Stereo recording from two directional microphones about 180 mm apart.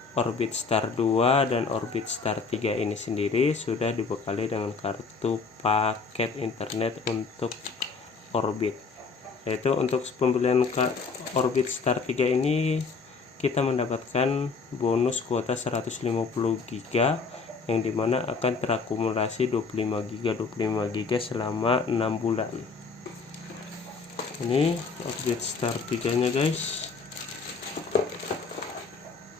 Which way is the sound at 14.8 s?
35° left (ahead or behind).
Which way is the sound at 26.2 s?
35° left (ahead or behind).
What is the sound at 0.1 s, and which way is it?
Speech, 35° left (ahead or behind).